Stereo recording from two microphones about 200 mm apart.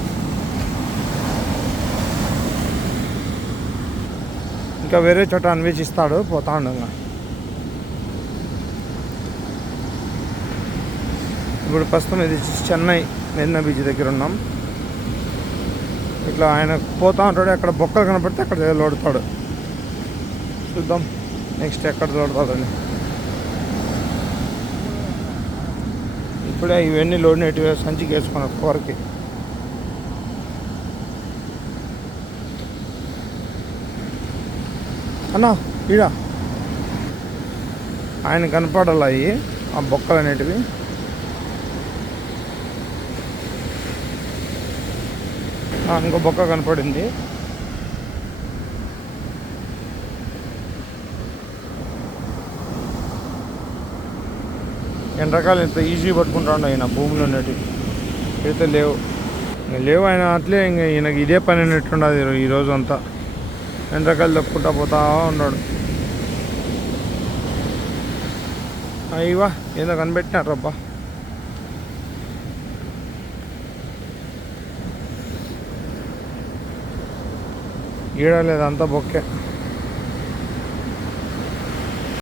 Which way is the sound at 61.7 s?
5° right (ahead or behind).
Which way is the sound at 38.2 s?
10° right (ahead or behind).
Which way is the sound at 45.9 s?
5° right (ahead or behind).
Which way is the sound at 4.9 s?
5° right (ahead or behind).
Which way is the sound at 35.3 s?
20° right (ahead or behind).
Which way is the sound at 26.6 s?
5° right (ahead or behind).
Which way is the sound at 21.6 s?
10° right (ahead or behind).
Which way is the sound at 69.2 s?
5° right (ahead or behind).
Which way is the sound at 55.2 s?
Centre (ahead or behind).